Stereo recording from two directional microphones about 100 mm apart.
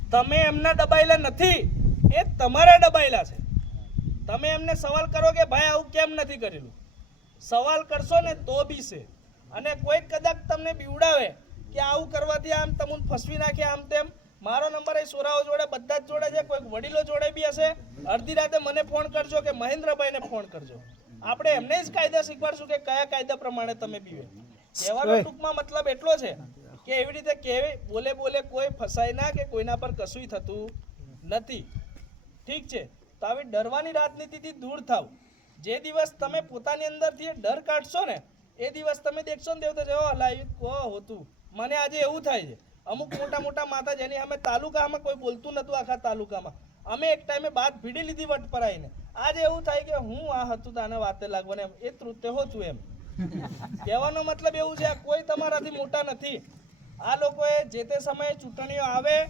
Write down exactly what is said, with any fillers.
તમે એમને દબાયેલા નથી, એ તમારા દબાયેલા છે. તમે એમને સવાલ કરો કે ભાઈ આવું કેમ નથી કરેલું, સવાલ કરશો ને તો બી છે. અને કોઈ કદાચ તમને બીવડાવે કે આવું કરવાથી આમ તમને ફસવી નાખે આમ તેમ, મારો નંબર એ સોરાઓ જોડે બધા જ જોડે છે, કોઈ વડીલો જોડે બી હશે. અડધી રાતે મને ફોન કરજો કે મહેન્દ્રભાઈને ફોન કરજો, આપણે એમને જ કાયદા શીખવાડશું કે કયા કાયદા પ્રમાણે તમે પીવે. કહેવાનો ટૂંકમાં મતલબ એટલો છે કે એવી રીતે કહેવે બોલે બોલે કોઈ ફસાય ના કે કોઈના પર કશું થતું નથી. ઠીક છે, તો આવી ડરવાની રાજનીતિથી દૂર થાવ. જે દિવસ તમે પોતાની અંદરથી ડર કાઢશો ને એ દિવસ તમે દેખશો ને દેવતા જવા લાવી કો હોતું. મને આજે એવું થાય છે, અમુક મોટા મોટા માતા જેની અમે તાલુકામાં કોઈ બોલતું નહોતું, આખા તાલુકામાં અમે એક ટાઈમે બાદ ભીડી લીધી વટ પર આવીને. આજે એવું થાય કે હું આ હતું તાને વાતે લાગવાને એમ એ તૃત્ય હોતું એમ. કહેવાનો મતલબ એવું છે કોઈ તમારાથી મોટા નથી. આ લોકોએ જે તે સમયે ચૂંટણીઓ આવે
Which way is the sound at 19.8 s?
45° left (ahead or behind).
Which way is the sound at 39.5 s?
45° left (ahead or behind).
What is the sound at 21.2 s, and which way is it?
A man's voice, 45° left (ahead or behind).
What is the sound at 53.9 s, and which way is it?
A man's voice, 50° left (ahead or behind).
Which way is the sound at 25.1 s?
45° left (ahead or behind).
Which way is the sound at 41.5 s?
45° left (ahead or behind).